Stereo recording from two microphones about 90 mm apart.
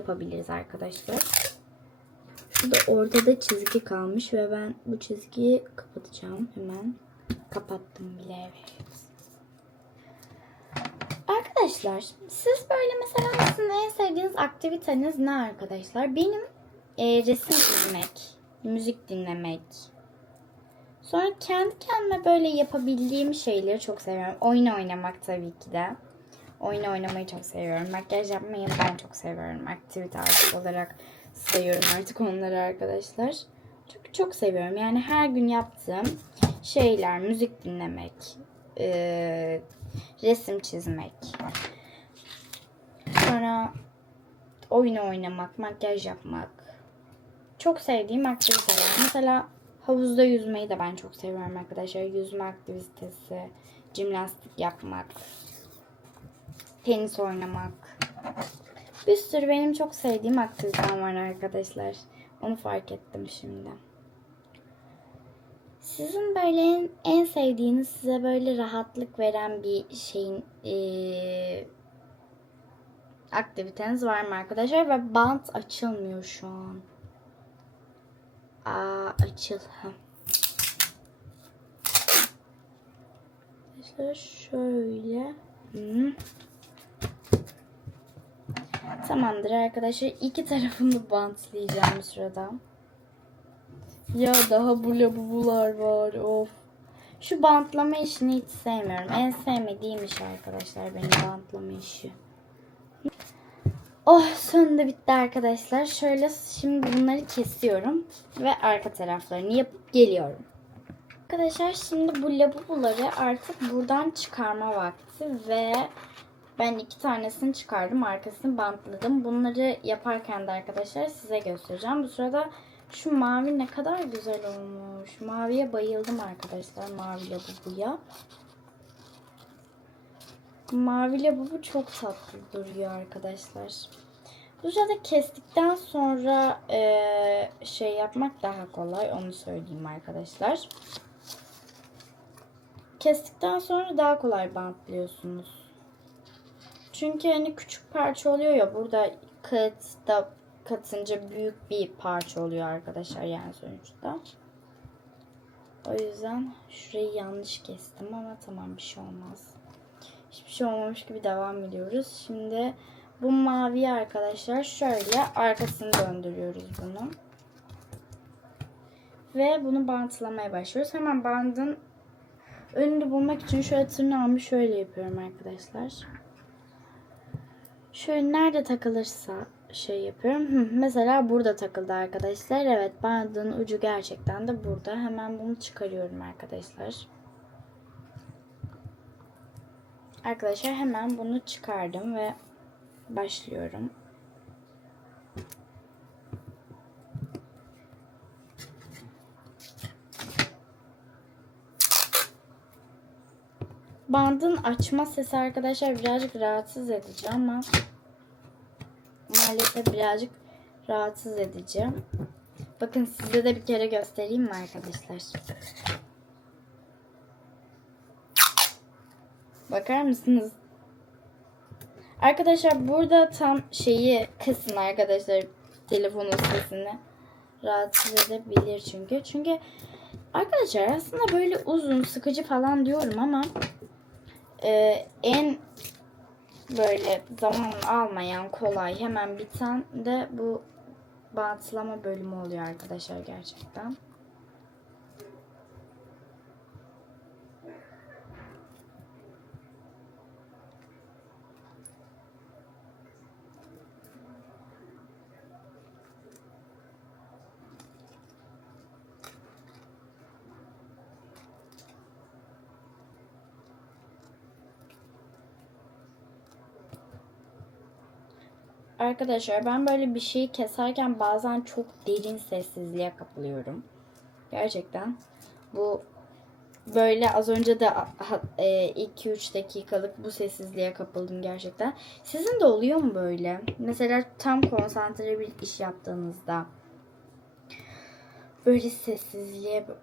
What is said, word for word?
yapabiliriz arkadaşlar. Şurada ortada çizgi kalmış ve ben bu çizgiyi kapatacağım hemen. Kapattım bile, evet. Arkadaşlar siz böyle mesela sizin en sevdiğiniz aktiviteniz ne arkadaşlar? Benim e, resim çizmek, müzik dinlemek. Sonra kendi kendime böyle yapabildiğim şeyleri çok seviyorum. Oyun oynamak tabii ki de. Oyun oynamayı çok seviyorum. Makyaj yapmayı ben çok seviyorum. Aktivite olarak sayıyorum artık onları arkadaşlar. Çok çok seviyorum. Yani her gün yaptığım şeyler, müzik dinlemek, e, resim çizmek, sonra oyun oynamak, makyaj yapmak. Çok sevdiğim aktiviteler. Mesela havuzda yüzmeyi de ben çok seviyorum arkadaşlar. Yüzme aktivitesi, jimnastik yapmak, tenis oynamak. Bir sürü benim çok sevdiğim aktivitem var arkadaşlar. Onu fark ettim şimdi. Sizin böyle en sevdiğiniz, size böyle rahatlık veren bir şeyin ee, aktiviteniz var mı arkadaşlar? Ve bant açılmıyor şu an. Aa, açıl. Arkadaşlar şöyle. Hmm. Tamamdır arkadaşlar. İki tarafını bantlayacağım bu sırada. Ya daha bu labubular var. Of. Şu bantlama işini hiç sevmiyorum. En sevmediğim iş arkadaşlar benim bantlama işi. Oh, sonunda bitti arkadaşlar. Şöyle şimdi bunları kesiyorum. Ve arka taraflarını yapıp geliyorum. Arkadaşlar şimdi bu labubuları artık buradan çıkarma vakti. Ve ben iki tanesini çıkardım. Arkasını bantladım. Bunları yaparken de arkadaşlar size göstereceğim. Bu sırada şu mavi ne kadar güzel olmuş. Maviye bayıldım arkadaşlar. Mavi labubuya. Mavi labubu çok tatlı duruyor arkadaşlar. Bu sırada kestikten sonra e, şey yapmak daha kolay. Onu söyleyeyim arkadaşlar. Kestikten sonra daha kolay bantlıyorsunuz. Çünkü hani küçük parça oluyor ya. Burada kağıtta katınca büyük bir parça oluyor arkadaşlar yani sonuçta. O yüzden şurayı yanlış kestim ama tamam, bir şey olmaz. Hiçbir şey olmamış gibi devam ediyoruz. Şimdi bu mavi arkadaşlar şöyle arkasını döndürüyoruz bunu. Ve bunu bantlamaya başlıyoruz. Hemen bandın önünü bulmak için şöyle tırnağımı şöyle yapıyorum arkadaşlar. Şöyle nerede takılırsa şey yapıyorum. Mesela burada takıldı arkadaşlar. Evet, bandın ucu gerçekten de burada. Hemen bunu çıkarıyorum arkadaşlar. Arkadaşlar hemen bunu çıkardım ve başlıyorum. Bandın açma sesi arkadaşlar birazcık rahatsız edici ama maalesef birazcık rahatsız edici. Bakın size de bir kere göstereyim mi arkadaşlar? Bakar mısınız? Arkadaşlar burada tam şeyi kısın arkadaşlar, telefonun sesini. Rahatsız edebilir çünkü. Çünkü arkadaşlar aslında böyle uzun, sıkıcı falan diyorum ama e, en böyle zaman almayan, kolay, hemen biten de bu bantlama bölümü oluyor arkadaşlar gerçekten. Arkadaşlar ben böyle bir şeyi keserken bazen çok derin sessizliğe kapılıyorum. Gerçekten. Bu böyle az önce de iki üç dakikalık bu sessizliğe kapıldım gerçekten. Sizin de oluyor mu böyle? Mesela tam konsantre bir iş yaptığınızda böyle sessizliğe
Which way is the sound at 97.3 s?
5° right (ahead or behind).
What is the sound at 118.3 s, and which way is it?
Speech, centre (ahead or behind).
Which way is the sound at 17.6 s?
80° right.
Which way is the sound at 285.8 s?
10° right (ahead or behind).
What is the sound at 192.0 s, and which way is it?
A woman's voice, centre (ahead or behind).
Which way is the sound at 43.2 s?
Centre (ahead or behind).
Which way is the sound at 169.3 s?
10° right (ahead or behind).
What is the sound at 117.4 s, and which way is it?
A woman's voice, 65° right (ahead or behind).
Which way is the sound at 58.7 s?
15° right (ahead or behind).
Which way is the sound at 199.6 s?
Centre (ahead or behind).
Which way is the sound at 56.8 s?
Centre (ahead or behind).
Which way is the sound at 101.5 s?
10° right (ahead or behind).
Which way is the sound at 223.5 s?
Centre (ahead or behind).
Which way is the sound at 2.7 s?
15° right (ahead or behind).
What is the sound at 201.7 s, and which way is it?
Camera, 5° right (ahead or behind).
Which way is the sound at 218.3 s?
Centre (ahead or behind).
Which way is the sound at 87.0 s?
20° right (ahead or behind).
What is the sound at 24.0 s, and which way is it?
Speech, 55° right (ahead or behind).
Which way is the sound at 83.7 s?
5° right (ahead or behind).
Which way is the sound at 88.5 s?
Centre (ahead or behind).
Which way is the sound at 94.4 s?
65° right (ahead or behind).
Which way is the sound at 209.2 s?
5° right (ahead or behind).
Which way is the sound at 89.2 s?
5° right (ahead or behind).